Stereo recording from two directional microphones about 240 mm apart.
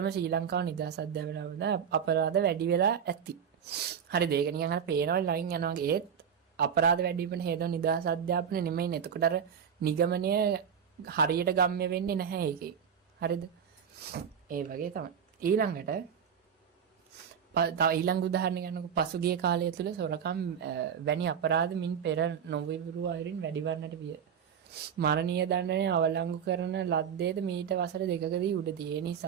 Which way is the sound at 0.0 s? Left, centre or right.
Right.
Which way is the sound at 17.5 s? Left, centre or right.
Right.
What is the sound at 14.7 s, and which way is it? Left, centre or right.
Speech, right.